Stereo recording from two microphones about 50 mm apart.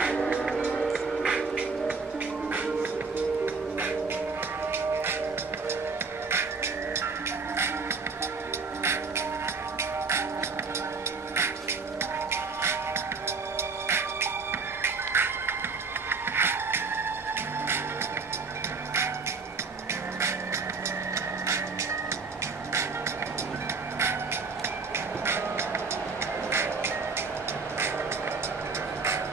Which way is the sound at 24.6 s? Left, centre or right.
Right.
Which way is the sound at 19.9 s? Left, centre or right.
Right.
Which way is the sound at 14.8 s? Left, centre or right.
Right.